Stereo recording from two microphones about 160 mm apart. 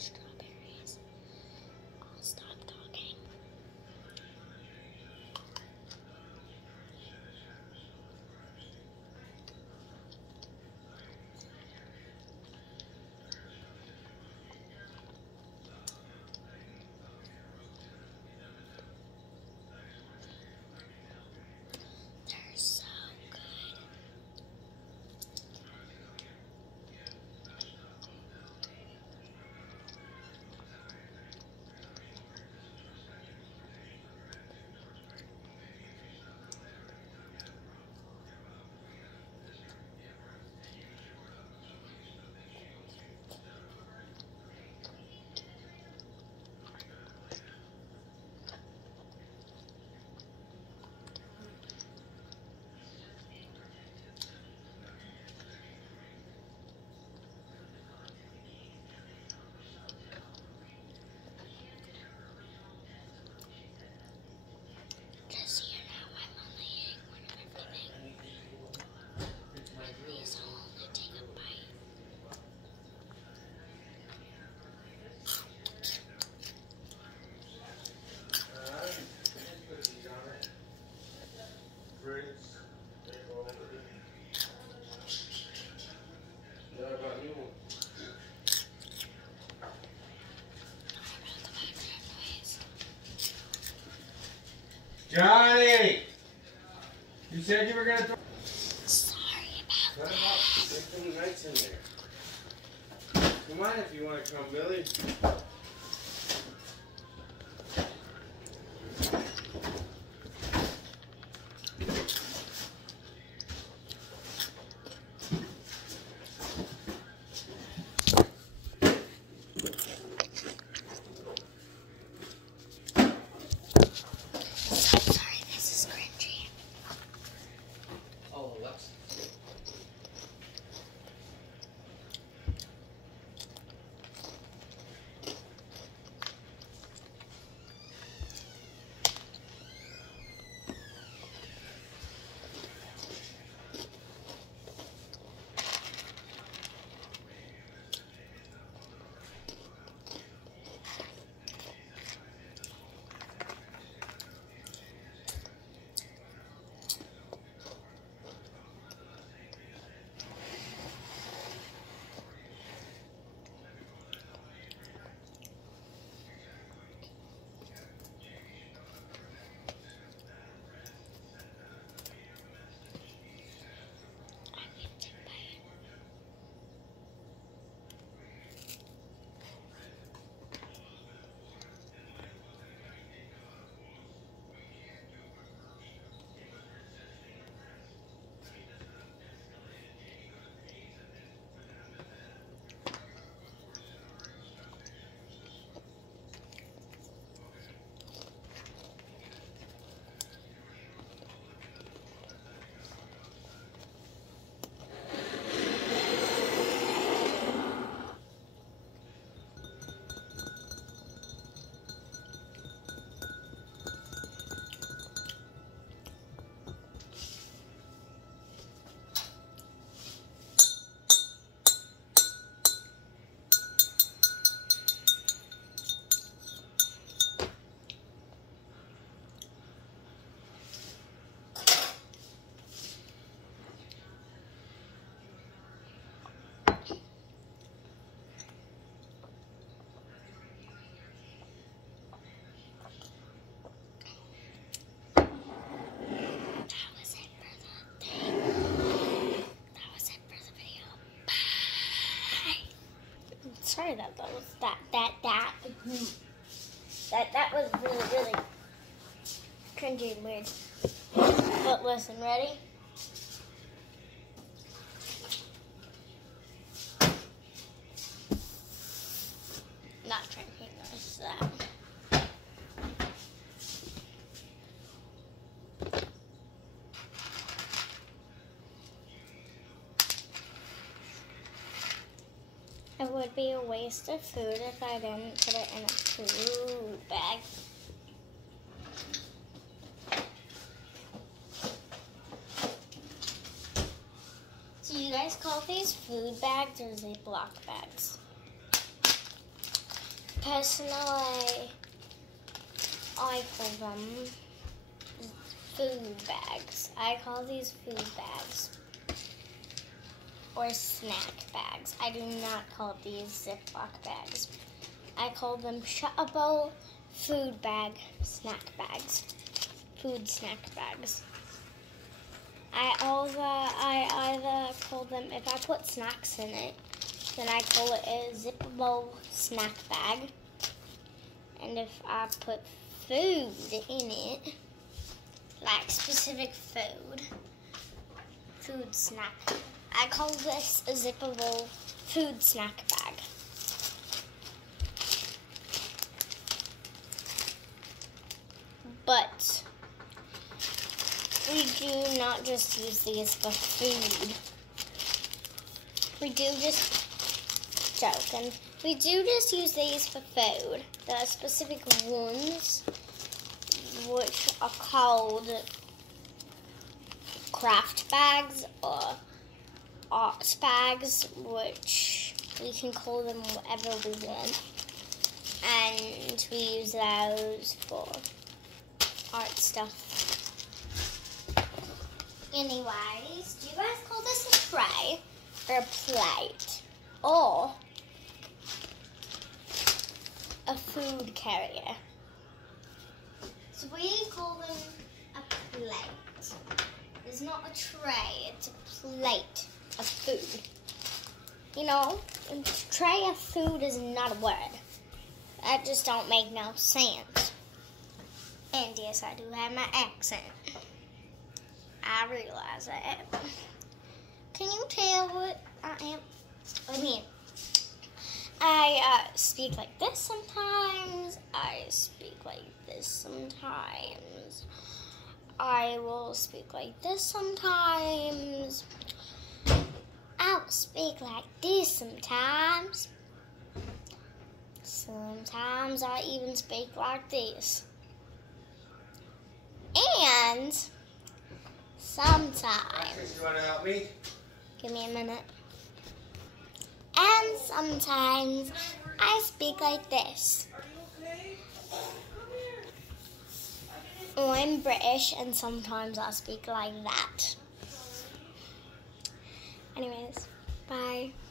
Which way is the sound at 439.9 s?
30° left (ahead or behind).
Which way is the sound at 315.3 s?
30° left (ahead or behind).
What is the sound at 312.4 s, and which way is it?
Speech, 30° left (ahead or behind).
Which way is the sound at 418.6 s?
Centre (ahead or behind).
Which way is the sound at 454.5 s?
5° right (ahead or behind).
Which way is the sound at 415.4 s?
5° right (ahead or behind).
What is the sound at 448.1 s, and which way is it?
A woman's voice, centre (ahead or behind).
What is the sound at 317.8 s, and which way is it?
A woman's voice, 30° left (ahead or behind).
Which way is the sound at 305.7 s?
Centre (ahead or behind).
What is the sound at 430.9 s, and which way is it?
A child's voice, centre (ahead or behind).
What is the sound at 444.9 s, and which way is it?
A woman's voice, 5° right (ahead or behind).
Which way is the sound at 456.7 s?
Centre (ahead or behind).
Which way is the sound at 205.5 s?
50° left (ahead or behind).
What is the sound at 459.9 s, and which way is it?
A woman's voice, 5° right (ahead or behind).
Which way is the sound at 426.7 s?
Centre (ahead or behind).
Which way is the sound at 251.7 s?
Centre (ahead or behind).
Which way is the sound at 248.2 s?
55° left (ahead or behind).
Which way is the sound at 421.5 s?
Centre (ahead or behind).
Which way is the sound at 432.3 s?
Centre (ahead or behind).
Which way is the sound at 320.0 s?
25° left (ahead or behind).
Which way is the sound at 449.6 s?
Centre (ahead or behind).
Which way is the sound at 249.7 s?
5° right (ahead or behind).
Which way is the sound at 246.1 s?
55° left (ahead or behind).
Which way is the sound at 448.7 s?
Centre (ahead or behind).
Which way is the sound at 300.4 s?
5° left (ahead or behind).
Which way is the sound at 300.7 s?
25° left (ahead or behind).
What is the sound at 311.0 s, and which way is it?
A child's voice, centre (ahead or behind).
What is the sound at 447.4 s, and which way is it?
Child singing, 35° left (ahead or behind).